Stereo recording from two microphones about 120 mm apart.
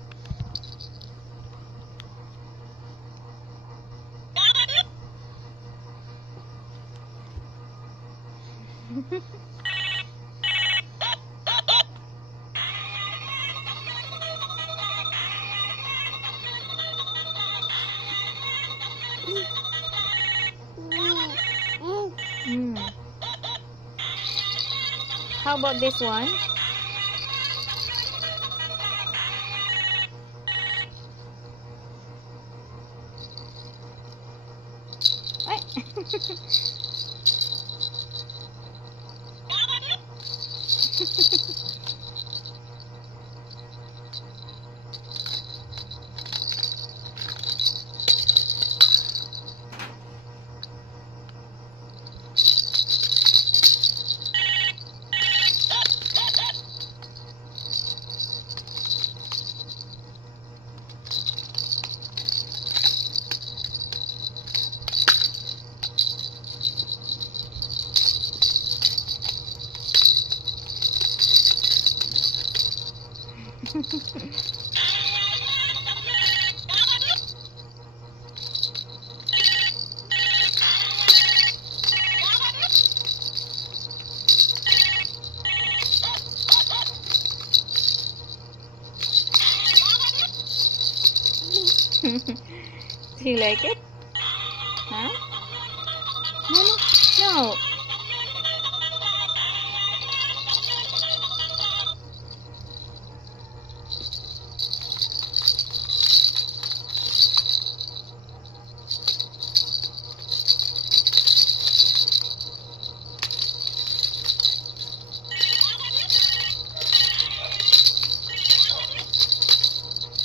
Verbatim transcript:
Mm. How about this one? Do you like it? Huh? No, no, no.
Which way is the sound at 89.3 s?
30° right (ahead or behind).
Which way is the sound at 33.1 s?
90° right.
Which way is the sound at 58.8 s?
30° right (ahead or behind).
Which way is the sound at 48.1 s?
65° right (ahead or behind).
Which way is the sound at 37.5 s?
70° right (ahead or behind).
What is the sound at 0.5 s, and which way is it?
Mouse, 40° right (ahead or behind).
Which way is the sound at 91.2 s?
30° right (ahead or behind).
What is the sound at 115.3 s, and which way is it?
Music, 60° right (ahead or behind).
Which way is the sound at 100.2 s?
45° right (ahead or behind).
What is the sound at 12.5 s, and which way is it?
Music, 25° right (ahead or behind).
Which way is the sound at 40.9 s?
50° right (ahead or behind).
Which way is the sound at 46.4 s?
30° right (ahead or behind).